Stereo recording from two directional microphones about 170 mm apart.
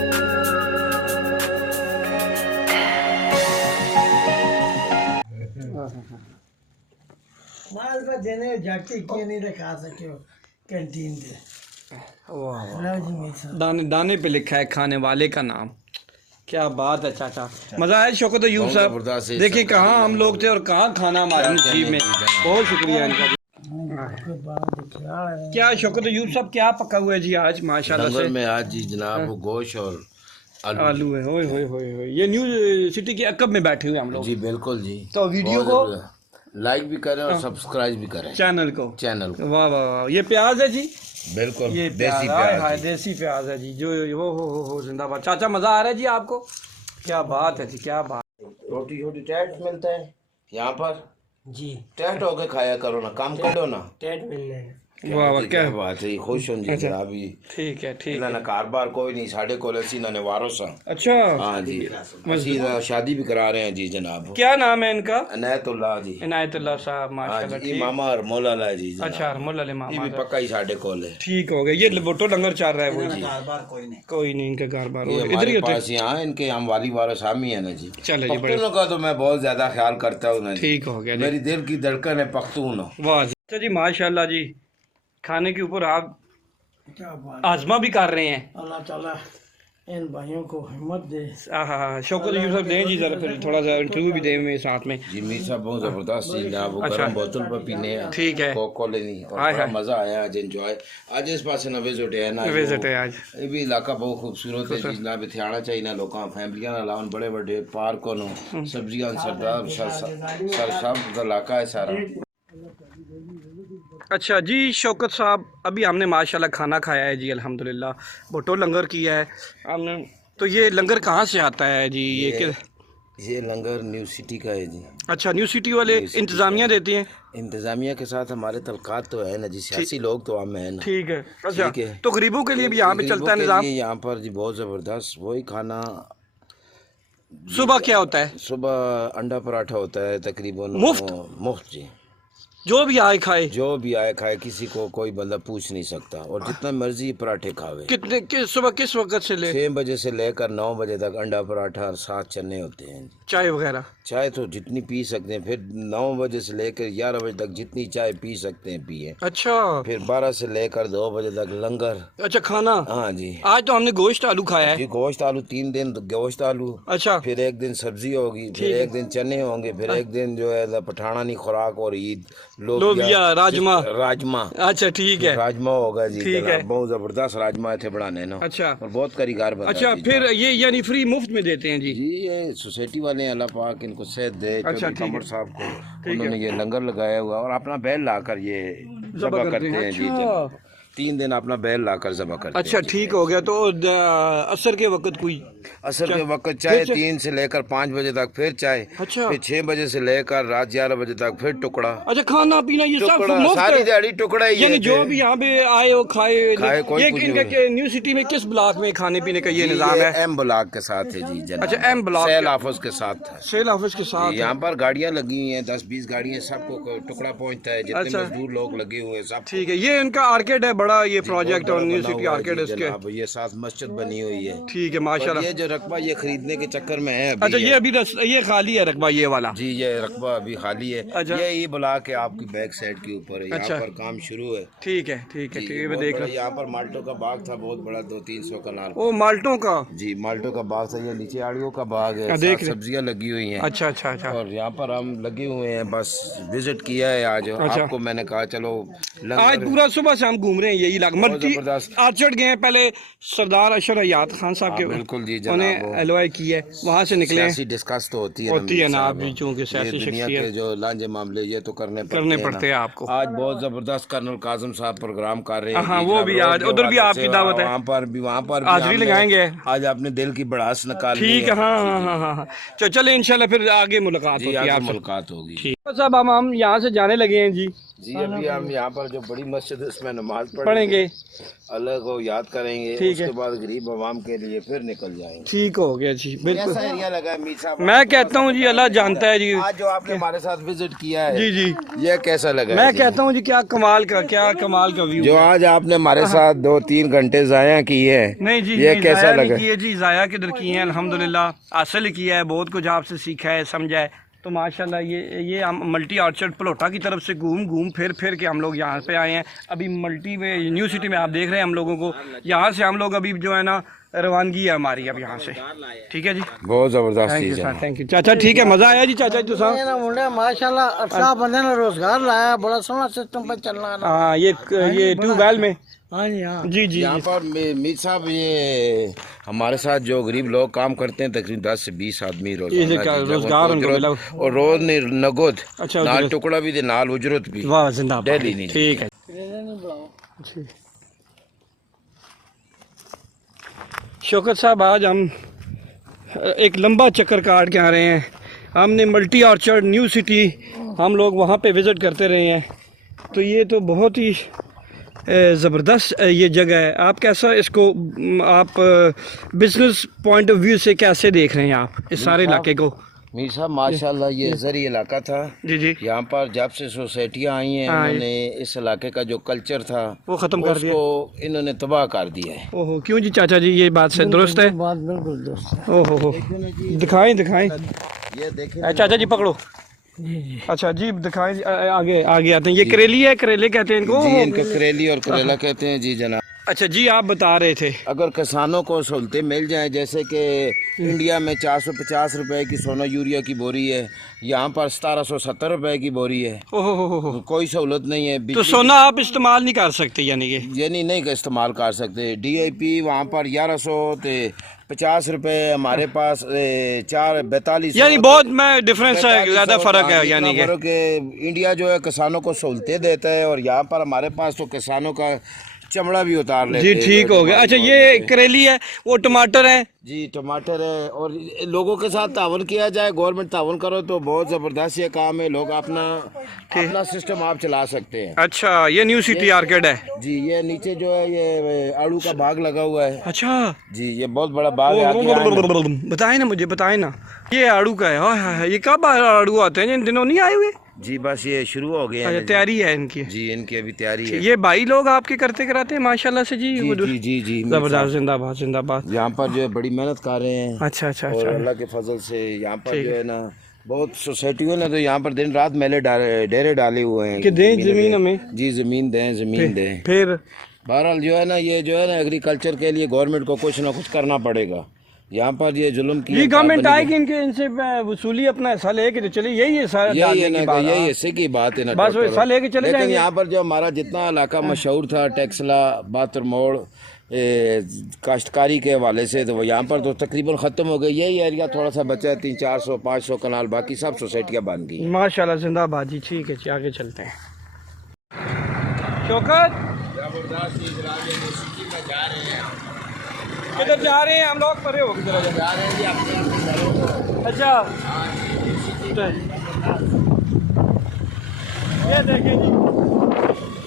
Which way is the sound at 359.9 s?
90° right.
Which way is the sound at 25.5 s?
70° right (ahead or behind).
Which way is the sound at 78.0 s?
70° right (ahead or behind).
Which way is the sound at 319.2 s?
20° right (ahead or behind).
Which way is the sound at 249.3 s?
75° right (ahead or behind).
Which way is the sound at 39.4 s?
90° right.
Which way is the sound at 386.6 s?
20° right (ahead or behind).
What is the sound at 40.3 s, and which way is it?
Speech, 25° right (ahead or behind).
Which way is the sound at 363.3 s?
10° right (ahead or behind).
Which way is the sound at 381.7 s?
20° right (ahead or behind).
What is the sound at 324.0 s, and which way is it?
A man's voice, 15° right (ahead or behind).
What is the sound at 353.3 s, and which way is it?
Speech, 55° right (ahead or behind).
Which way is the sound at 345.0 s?
50° right (ahead or behind).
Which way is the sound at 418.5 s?
45° right (ahead or behind).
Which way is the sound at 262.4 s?
10° right (ahead or behind).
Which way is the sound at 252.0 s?
55° right (ahead or behind).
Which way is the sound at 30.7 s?
75° right (ahead or behind).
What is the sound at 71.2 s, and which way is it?
A man's voice, 85° right.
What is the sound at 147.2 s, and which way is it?
Speech, 30° right (ahead or behind).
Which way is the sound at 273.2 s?
70° right (ahead or behind).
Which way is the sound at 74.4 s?
60° right (ahead or behind).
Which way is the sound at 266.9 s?
15° right (ahead or behind).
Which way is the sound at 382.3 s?
45° right (ahead or behind).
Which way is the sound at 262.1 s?
40° right (ahead or behind).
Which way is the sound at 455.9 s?
15° right (ahead or behind).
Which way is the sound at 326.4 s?
65° right (ahead or behind).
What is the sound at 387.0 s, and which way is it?
A man's voice, 45° right (ahead or behind).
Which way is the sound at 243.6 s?
25° right (ahead or behind).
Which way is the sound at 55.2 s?
90° right.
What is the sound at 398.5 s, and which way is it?
Speech, 30° right (ahead or behind).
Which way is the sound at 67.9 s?
30° right (ahead or behind).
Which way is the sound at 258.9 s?
35° right (ahead or behind).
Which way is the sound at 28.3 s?
5° right (ahead or behind).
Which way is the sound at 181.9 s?
35° right (ahead or behind).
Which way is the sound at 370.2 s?
35° right (ahead or behind).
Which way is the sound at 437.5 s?
Centre (ahead or behind).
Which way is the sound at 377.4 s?
60° right (ahead or behind).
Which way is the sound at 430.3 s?
70° left (ahead or behind).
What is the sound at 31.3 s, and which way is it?
Speech, 45° right (ahead or behind).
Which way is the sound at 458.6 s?
25° right (ahead or behind).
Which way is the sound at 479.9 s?
25° right (ahead or behind).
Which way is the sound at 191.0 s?
20° right (ahead or behind).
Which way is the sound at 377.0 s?
35° right (ahead or behind).